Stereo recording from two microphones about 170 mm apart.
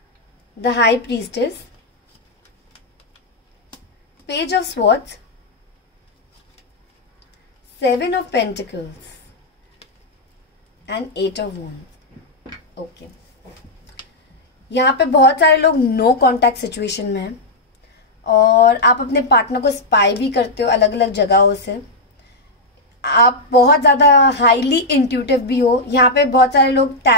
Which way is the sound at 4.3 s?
85° left.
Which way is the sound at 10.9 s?
85° left.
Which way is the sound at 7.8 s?
90° left.